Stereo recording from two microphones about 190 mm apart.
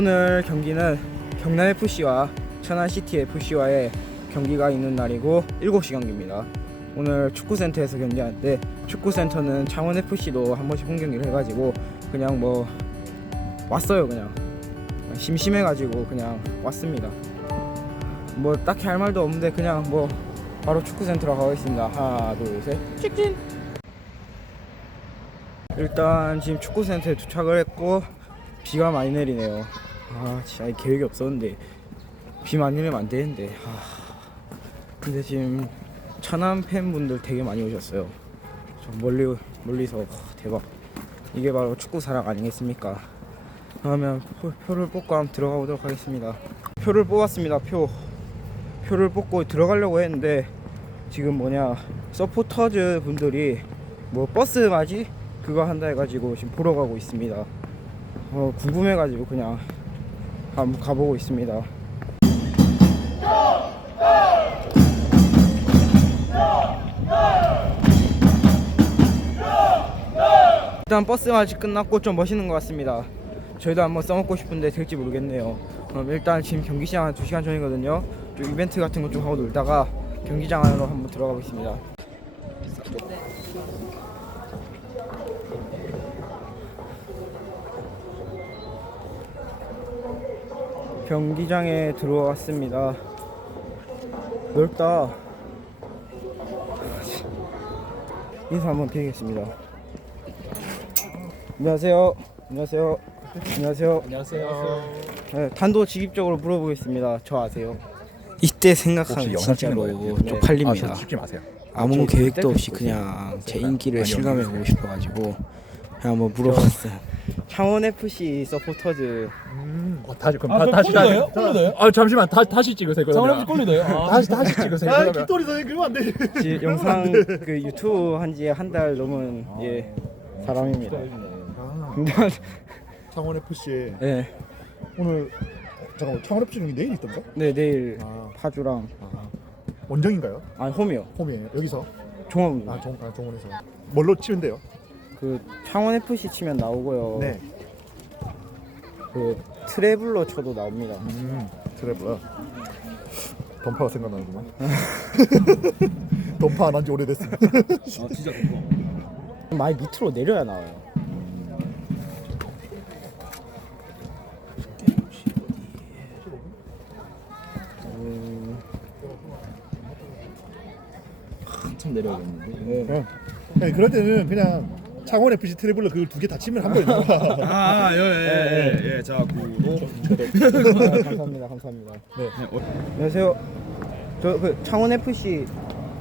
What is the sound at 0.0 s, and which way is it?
Speech, centre (ahead or behind).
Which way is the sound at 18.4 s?
10° right (ahead or behind).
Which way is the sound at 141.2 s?
25° left (ahead or behind).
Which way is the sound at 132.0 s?
5° right (ahead or behind).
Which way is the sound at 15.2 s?
5° right (ahead or behind).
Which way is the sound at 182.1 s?
30° right (ahead or behind).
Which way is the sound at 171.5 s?
40° right (ahead or behind).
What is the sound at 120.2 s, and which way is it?
Speech, 15° left (ahead or behind).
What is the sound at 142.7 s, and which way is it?
Speech, 25° left (ahead or behind).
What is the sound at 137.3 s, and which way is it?
Speech, centre (ahead or behind).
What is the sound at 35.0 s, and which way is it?
Speech, centre (ahead or behind).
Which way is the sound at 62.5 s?
25° left (ahead or behind).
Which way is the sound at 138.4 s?
15° right (ahead or behind).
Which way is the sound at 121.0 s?
35° right (ahead or behind).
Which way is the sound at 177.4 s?
65° right (ahead or behind).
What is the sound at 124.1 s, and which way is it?
Speech, 15° left (ahead or behind).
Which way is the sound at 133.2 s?
35° left (ahead or behind).